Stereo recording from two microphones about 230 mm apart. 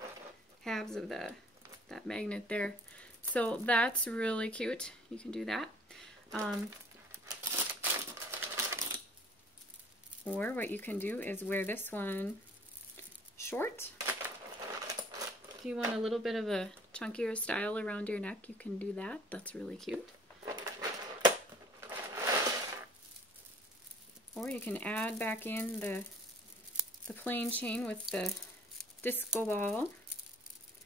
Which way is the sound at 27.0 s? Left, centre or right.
Centre.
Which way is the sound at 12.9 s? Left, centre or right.
Centre.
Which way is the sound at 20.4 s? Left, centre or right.
Centre.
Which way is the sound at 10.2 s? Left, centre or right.
Centre.